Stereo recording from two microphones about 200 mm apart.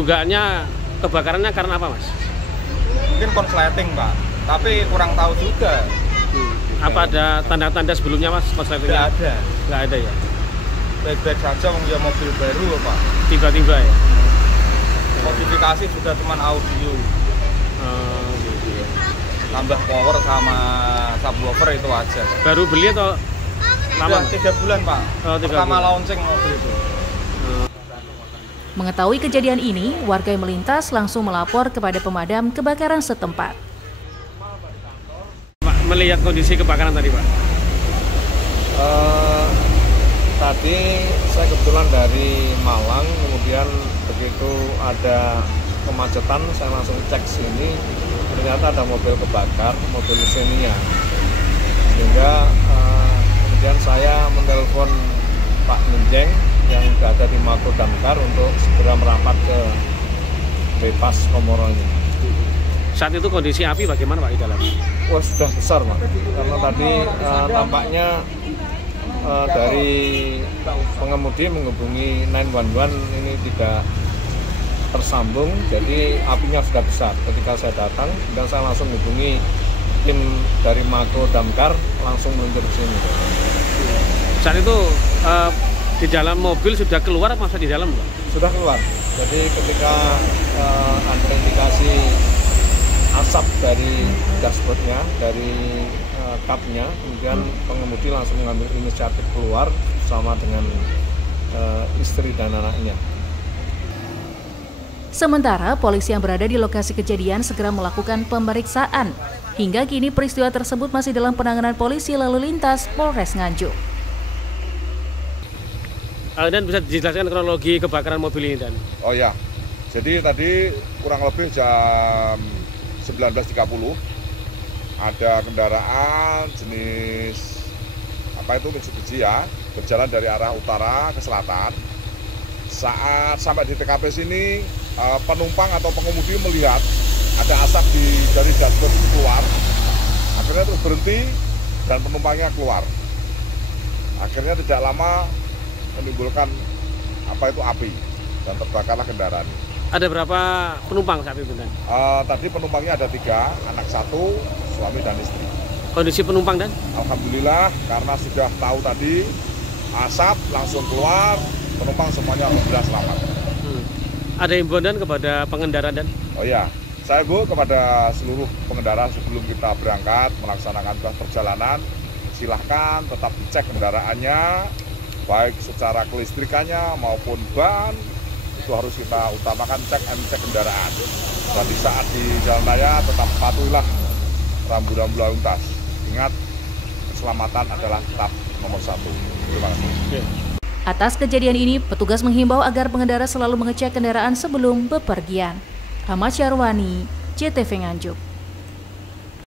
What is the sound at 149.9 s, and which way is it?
Speech, 5° right (ahead or behind).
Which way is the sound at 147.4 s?
35° right (ahead or behind).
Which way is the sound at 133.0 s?
35° right (ahead or behind).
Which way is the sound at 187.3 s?
35° right (ahead or behind).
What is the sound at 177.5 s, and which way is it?
Speech, 35° right (ahead or behind).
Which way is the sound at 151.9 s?
35° right (ahead or behind).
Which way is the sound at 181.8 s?
35° right (ahead or behind).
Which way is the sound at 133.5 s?
35° right (ahead or behind).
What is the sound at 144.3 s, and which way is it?
Speech, 35° right (ahead or behind).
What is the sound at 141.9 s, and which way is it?
Speech, 35° right (ahead or behind).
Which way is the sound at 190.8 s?
Centre (ahead or behind).